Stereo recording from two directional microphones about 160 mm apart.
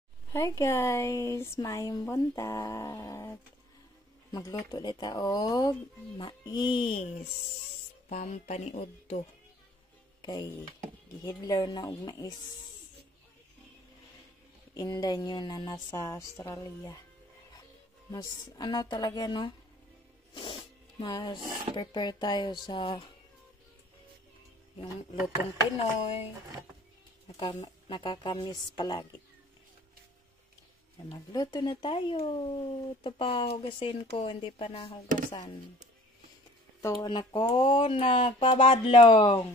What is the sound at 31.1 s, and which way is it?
Speech, 25° left (ahead or behind).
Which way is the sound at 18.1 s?
25° left (ahead or behind).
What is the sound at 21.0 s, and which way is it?
Speech, 25° left (ahead or behind).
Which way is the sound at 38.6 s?
30° left (ahead or behind).